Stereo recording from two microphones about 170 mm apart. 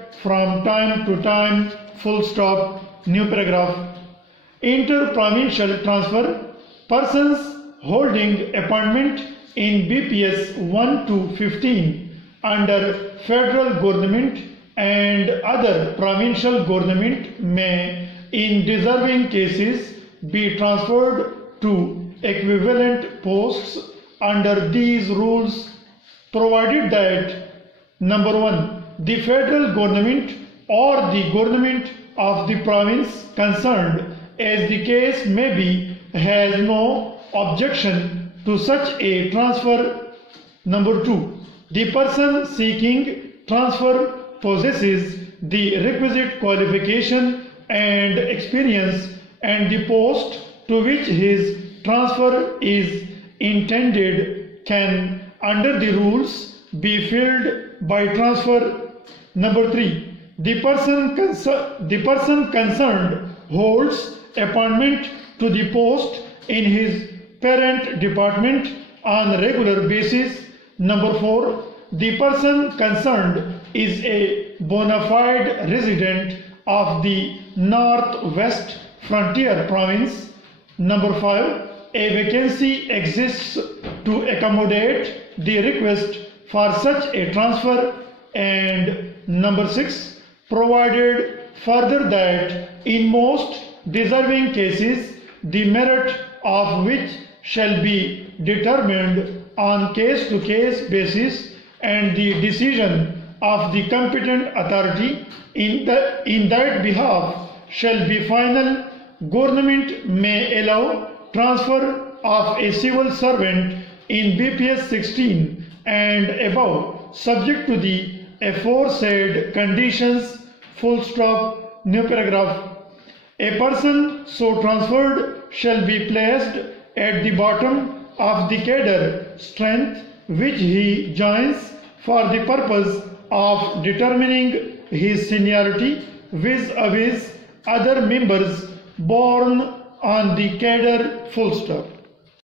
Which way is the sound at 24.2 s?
40° right (ahead or behind).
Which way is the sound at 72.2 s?
45° right (ahead or behind).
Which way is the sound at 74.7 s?
40° right (ahead or behind).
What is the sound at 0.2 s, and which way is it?
Speech, 45° right (ahead or behind).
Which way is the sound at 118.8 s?
45° right (ahead or behind).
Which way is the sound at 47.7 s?
45° right (ahead or behind).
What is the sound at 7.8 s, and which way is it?
A man's voice, 40° right (ahead or behind).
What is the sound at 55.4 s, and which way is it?
A man's voice, 45° right (ahead or behind).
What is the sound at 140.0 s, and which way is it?
A man's voice, 50° right (ahead or behind).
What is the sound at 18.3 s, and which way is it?
Speech, 40° right (ahead or behind).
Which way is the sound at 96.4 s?
45° right (ahead or behind).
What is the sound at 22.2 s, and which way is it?
Speech, 40° right (ahead or behind).